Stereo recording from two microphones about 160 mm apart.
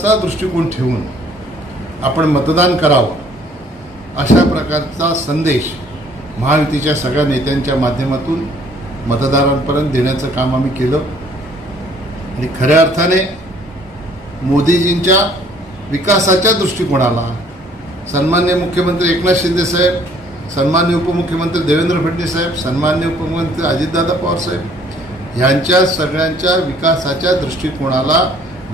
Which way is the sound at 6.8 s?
15° right (ahead or behind).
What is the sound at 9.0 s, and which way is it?
A man's voice, 15° right (ahead or behind).